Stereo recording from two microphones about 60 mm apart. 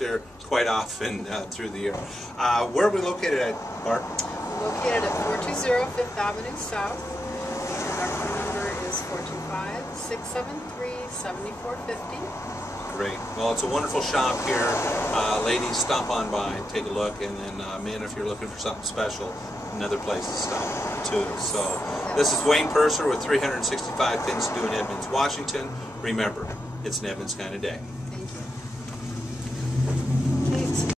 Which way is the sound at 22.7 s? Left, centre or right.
Centre.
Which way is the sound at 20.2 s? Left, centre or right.
Left.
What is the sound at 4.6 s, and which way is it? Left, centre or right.
Speech, left.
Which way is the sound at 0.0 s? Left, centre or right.
Centre.